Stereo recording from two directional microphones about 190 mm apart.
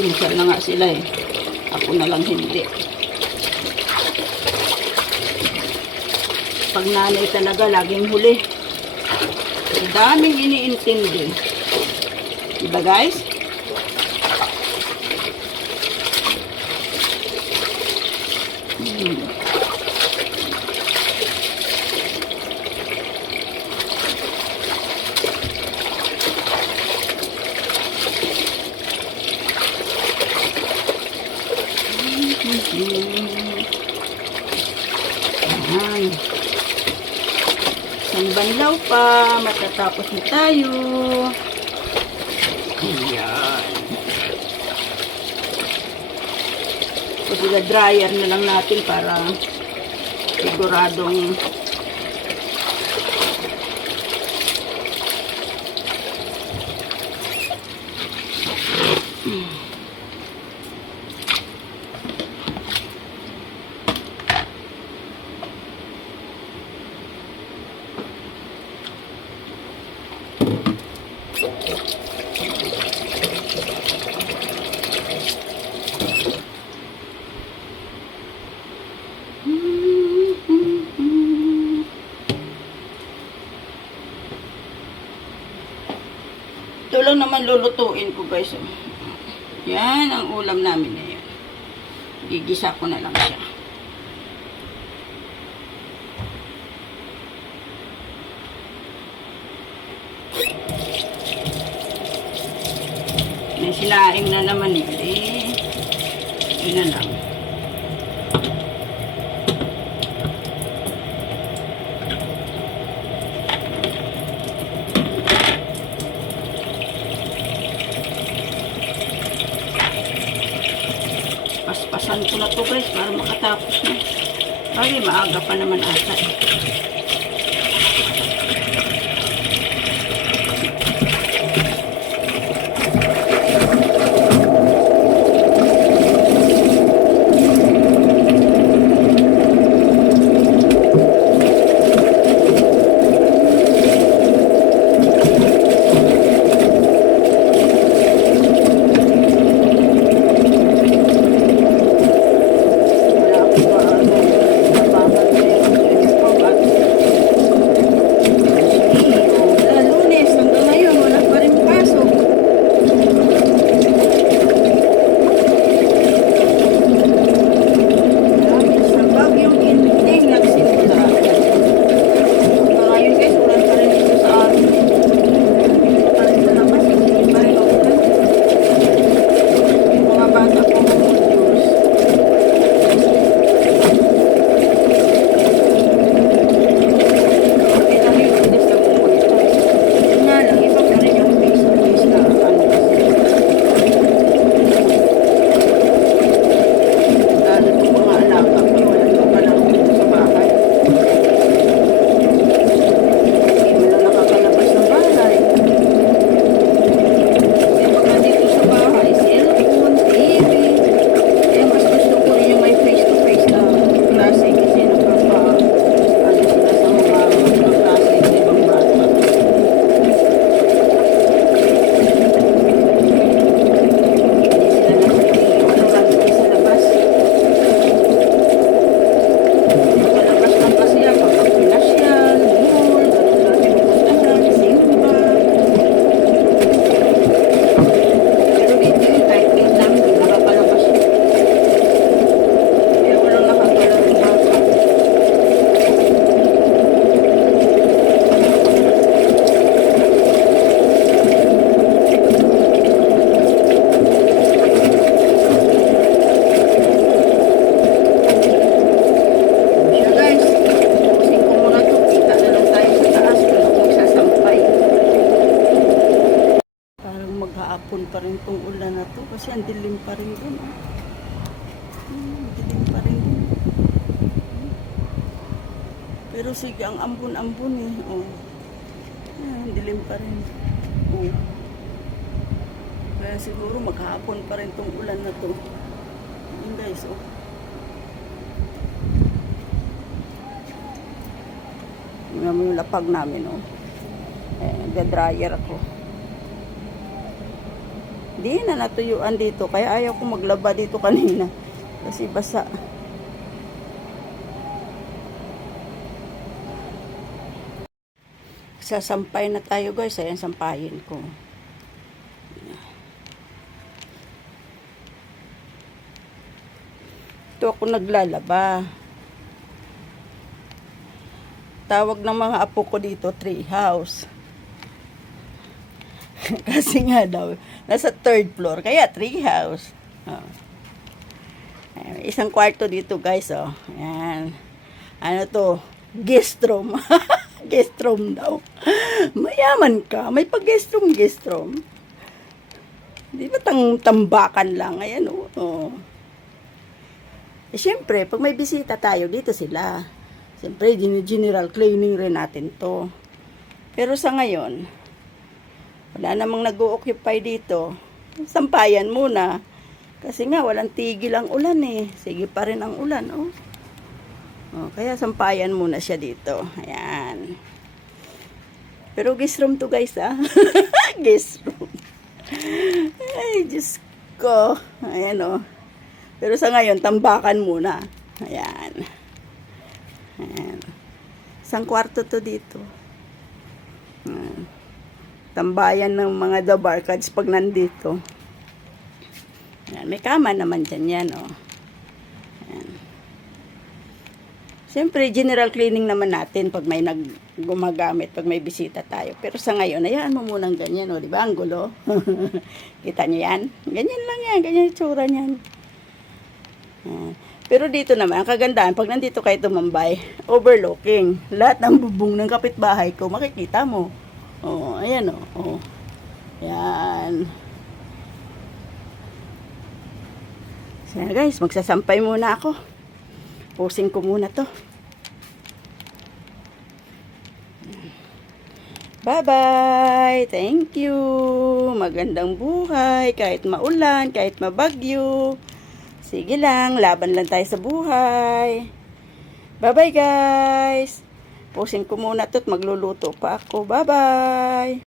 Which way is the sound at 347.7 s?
10° left (ahead or behind).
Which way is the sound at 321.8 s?
Centre (ahead or behind).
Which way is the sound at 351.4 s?
20° left (ahead or behind).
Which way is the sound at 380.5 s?
15° left (ahead or behind).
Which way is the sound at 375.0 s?
20° left (ahead or behind).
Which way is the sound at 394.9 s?
5° left (ahead or behind).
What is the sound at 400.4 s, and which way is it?
Speech, 20° left (ahead or behind).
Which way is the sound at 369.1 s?
Centre (ahead or behind).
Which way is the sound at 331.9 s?
5° right (ahead or behind).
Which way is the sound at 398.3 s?
Centre (ahead or behind).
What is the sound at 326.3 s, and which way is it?
Speech, centre (ahead or behind).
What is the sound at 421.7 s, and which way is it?
Speech, 5° left (ahead or behind).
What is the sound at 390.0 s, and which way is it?
A woman's voice, 5° left (ahead or behind).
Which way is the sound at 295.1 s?
10° left (ahead or behind).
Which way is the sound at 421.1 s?
10° left (ahead or behind).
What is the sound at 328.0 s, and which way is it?
Speech, centre (ahead or behind).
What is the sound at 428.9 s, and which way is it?
Speech, 10° right (ahead or behind).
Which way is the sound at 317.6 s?
5° right (ahead or behind).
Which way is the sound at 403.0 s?
Centre (ahead or behind).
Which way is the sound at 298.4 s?
10° left (ahead or behind).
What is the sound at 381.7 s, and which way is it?
A man's voice, 15° left (ahead or behind).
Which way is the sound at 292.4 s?
15° left (ahead or behind).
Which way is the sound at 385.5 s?
15° left (ahead or behind).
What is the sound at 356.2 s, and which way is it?
Speech, centre (ahead or behind).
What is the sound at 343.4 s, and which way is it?
Speech, 5° left (ahead or behind).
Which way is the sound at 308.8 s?
Centre (ahead or behind).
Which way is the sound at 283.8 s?
45° left (ahead or behind).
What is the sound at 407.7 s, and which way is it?
Speech, 5° right (ahead or behind).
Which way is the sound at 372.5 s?
Centre (ahead or behind).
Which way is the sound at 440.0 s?
10° right (ahead or behind).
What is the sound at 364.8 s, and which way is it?
Speech, 10° left (ahead or behind).